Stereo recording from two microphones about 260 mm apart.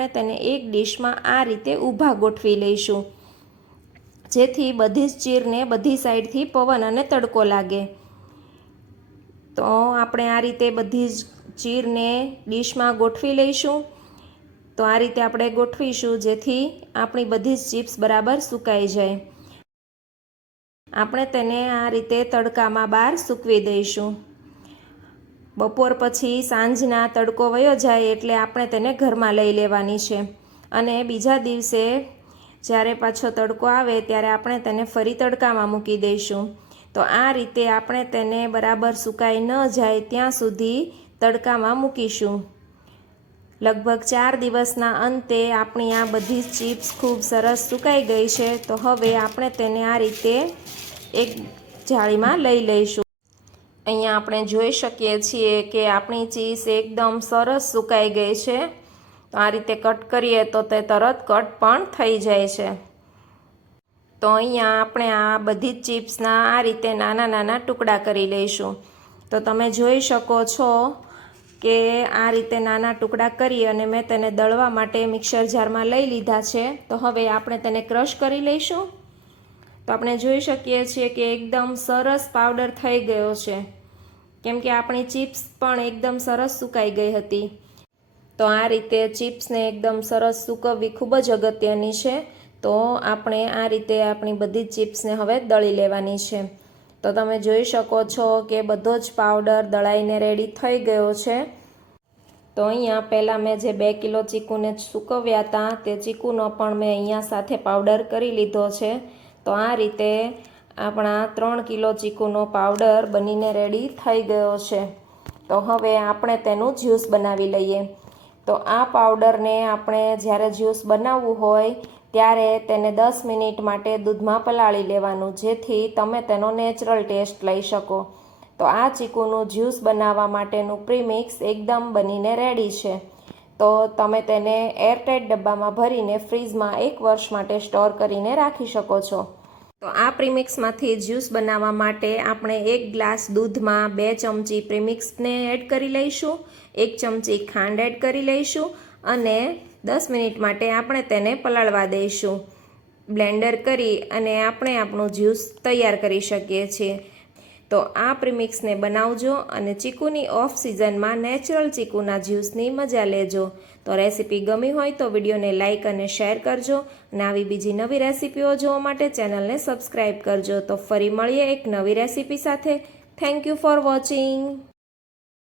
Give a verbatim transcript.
તેને એક ડીશમાં આ રીતે ઊભા ગોઠવી લઈશું, જેથી બધી જ ચીરને બધી સાઈડથી પવન અને તડકો લાગે. તો આપણે આ રીતે બધી જ ચીરને ડીશમાં ગોઠવી લઈશું. તો આ રીતે આપણે ગોઠવીશું જેથી આપણી બધી જ ચિપ્સ બરાબર સુકાઈ જાય. આપણે તેને આ રીતે તડકામાં બહાર સૂકવી દઈશું. બપોર પછી સાંજના તડકો વયો જાય એટલે આપણે તેને ઘરમાં લઈ લેવાની છે, અને બીજા દિવસે જ્યારે પાછો તડકો આવે ત્યારે આપણે તેને ફરી તડકામાં મૂકી દઈશું. તો આ રીતે આપણે તેને બરાબર સુકાઈ ન જાય ત્યાં સુધી તડકામાં મૂકીશું. લગભગ ચાર દિવસના અંતે આપણી આ બધી ચિપ્સ ખૂબ સરસ સુકાઈ ગઈ છે. તો હવે આપણે તેને આ રીતે એક જાળીમાં લઈ લઈશું. અહીંયા આપણે જોઈ શકીએ છીએ કે આપણી ચીઝ એકદમ સરસ સુકાઈ ગઈ છે. તો આ રીતે કટ કરીએ તો તે તરત કટ પણ થઈ જાય છે. તો અહીંયા આપણે આ બધી જ ચિપ્સના આ રીતે નાના નાના ટુકડા કરી લઈશું. તો તમે જોઈ શકો છો કે આ રીતે નાના ટુકડા કરી અને મેં તેને દળવા માટે મિક્સર જારમાં લઈ લીધા છે. તો હવે આપણે તેને ક્રશ કરી લઈશું. તો આપણે જોઈ શકીએ છીએ કે એકદમ સરસ પાવડર થઈ ગયો છે, કેમ કે આપણી ચિપ્સ પણ એકદમ સરસ સુકાઈ ગઈ હતી. તો આ રીતે ચિપ્સને એકદમ સરસ સૂકવવી ખૂબ જ અગત્યની છે. તો આપણે આ રીતે આપણી બધી જ ચિપ્સને હવે દળી લેવાની છે. તો તમે જોઈ શકો છો કે બધો જ પાવડર દળાઈને રેડી થઈ ગયો છે. તો અહીંયા પહેલાં મેં જે બે કિલો ચીકુને સૂકવ્યા હતા તે ચીકુનો પણ મેં અહીંયા સાથે પાવડર કરી લીધો છે. તો આ રીતે આપણા ત્રણ કિલો ચીકુનો પાવડર બનીને રેડી થઈ ગયો છે. તો હવે આપણે તેનું જ્યુસ બનાવી લઈએ. તો આ પાવડરને આપણે જ્યારે જ્યુસ બનાવવું હોય ત્યારે તેને દસ મિનિટ માટે દૂધમાં પલાળી લેવાનું, જેથી તમે તેનો નેચરલ ટેસ્ટ લઈ શકો. તો આ ચીકુનું જ્યુસ બનાવવા માટેનું પ્રીમિક્સ એકદમ બનીને રેડી છે. તો તમે તેને એરટાઇટ ડબ્બામાં ભરીને ફ્રીઝમાં એક વર્ષ માટે સ્ટોર કરીને રાખી શકો છો. તો આ પ્રીમિક્સમાંથી જ્યુસ બનાવવા માટે આપણે એક ગ્લાસ દૂધમાં બે ચમચી પ્રીમિક્સને એડ કરી લઈશું, એક ચમચી ખાંડ એડ કરી લઈશું અને દસ મિનિટ માટે આપણે તેને પલાળવા દઈશું. બ્લેન્ડર કરી અને આપણે આપણું જ્યુસ તૈયાર કરી શકીએ છીએ. તો આ પ્રીમિક્સને બનાવજો અને ચીકુની ઓફ સિઝનમાં નેચરલ ચીકુના જ્યુસની મજા લેજો. તો રેસીપી ગમી હોય તો વિડીયોને લાઇક અને શેર કરજો, અને આવી બીજી નવી રેસીપીઓ જોવા માટે ચેનલને સબસ્ક્રાઈબ કરજો. તો ફરી મળીએ એક નવી રેસીપી સાથે. Thank you for watching.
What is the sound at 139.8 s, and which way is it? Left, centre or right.
A woman's voice, centre.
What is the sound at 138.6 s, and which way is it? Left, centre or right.
A woman's voice, centre.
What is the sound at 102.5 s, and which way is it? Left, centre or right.
A woman's voice, centre.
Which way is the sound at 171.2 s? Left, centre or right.
Right.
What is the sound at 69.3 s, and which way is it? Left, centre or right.
A woman's voice, right.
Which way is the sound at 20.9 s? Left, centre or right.
Right.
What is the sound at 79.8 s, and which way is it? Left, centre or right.
A woman's voice, right.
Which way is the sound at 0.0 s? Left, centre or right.
Right.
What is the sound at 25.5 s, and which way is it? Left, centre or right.
A woman's voice, right.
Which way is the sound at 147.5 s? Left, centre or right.
Centre.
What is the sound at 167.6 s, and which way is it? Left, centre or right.
A woman's voice, centre.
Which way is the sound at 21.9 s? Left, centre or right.
Right.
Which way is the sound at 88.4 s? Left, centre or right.
Centre.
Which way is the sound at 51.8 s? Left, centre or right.
Right.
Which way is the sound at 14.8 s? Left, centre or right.
Right.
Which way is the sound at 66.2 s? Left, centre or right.
Centre.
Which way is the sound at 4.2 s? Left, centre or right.
Right.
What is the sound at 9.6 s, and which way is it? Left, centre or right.
Speech, right.